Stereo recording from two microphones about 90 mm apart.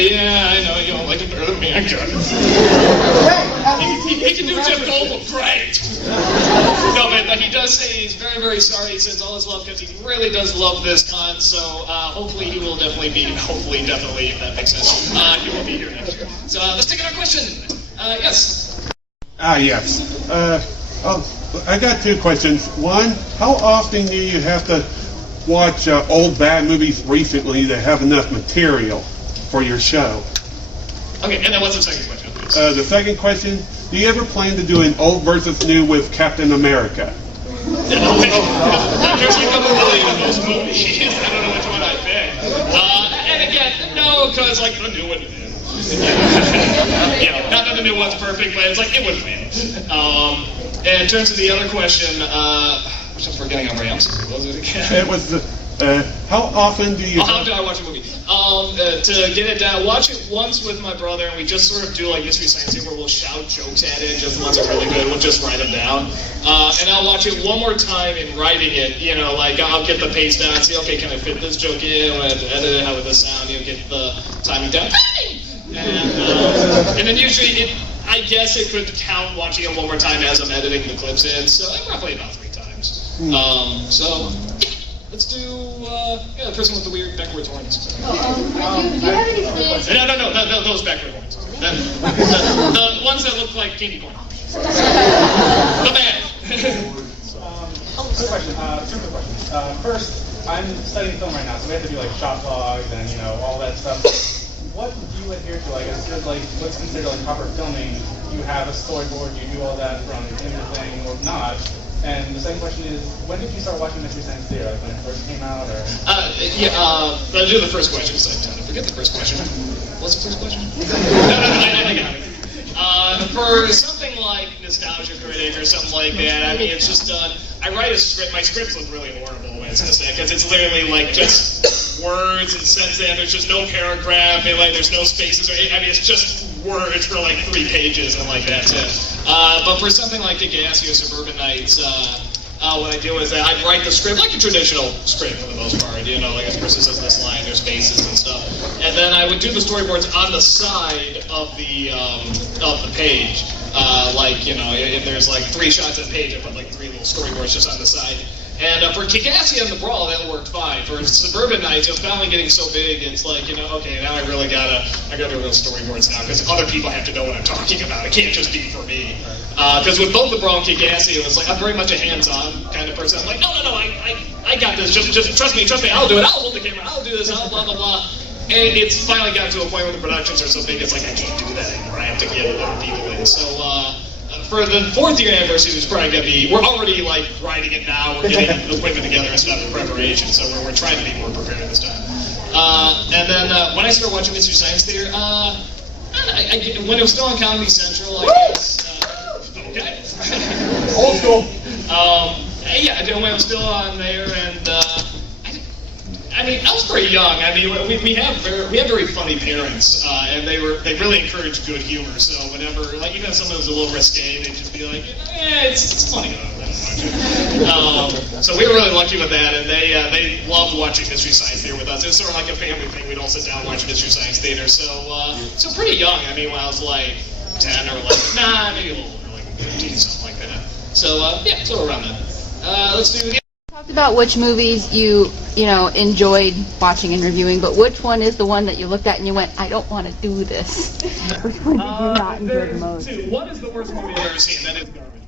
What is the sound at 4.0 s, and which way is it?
Speech, 10° right (ahead or behind).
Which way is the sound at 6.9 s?
15° right (ahead or behind).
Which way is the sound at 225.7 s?
10° right (ahead or behind).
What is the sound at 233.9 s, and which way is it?
Speech, 30° left (ahead or behind).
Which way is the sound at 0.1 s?
15° right (ahead or behind).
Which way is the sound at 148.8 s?
15° right (ahead or behind).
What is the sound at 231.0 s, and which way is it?
A man's voice, 10° right (ahead or behind).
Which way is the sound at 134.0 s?
10° right (ahead or behind).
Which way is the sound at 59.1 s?
10° right (ahead or behind).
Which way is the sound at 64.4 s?
15° right (ahead or behind).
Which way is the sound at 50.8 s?
10° right (ahead or behind).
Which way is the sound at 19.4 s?
20° left (ahead or behind).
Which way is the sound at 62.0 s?
15° right (ahead or behind).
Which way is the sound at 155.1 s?
10° right (ahead or behind).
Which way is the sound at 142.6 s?
10° right (ahead or behind).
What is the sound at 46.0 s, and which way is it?
A man's voice, 15° right (ahead or behind).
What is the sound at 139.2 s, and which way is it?
A man's voice, 15° right (ahead or behind).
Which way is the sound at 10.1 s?
15° right (ahead or behind).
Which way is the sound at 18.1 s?
15° right (ahead or behind).